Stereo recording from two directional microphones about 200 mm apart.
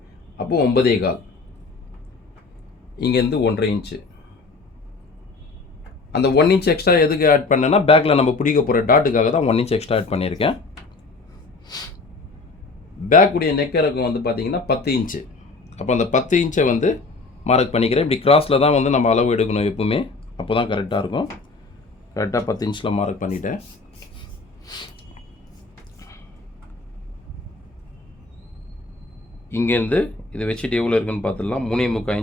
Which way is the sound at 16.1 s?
40° left (ahead or behind).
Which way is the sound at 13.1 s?
40° left (ahead or behind).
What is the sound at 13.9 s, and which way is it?
Speech, 50° left (ahead or behind).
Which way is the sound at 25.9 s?
15° left (ahead or behind).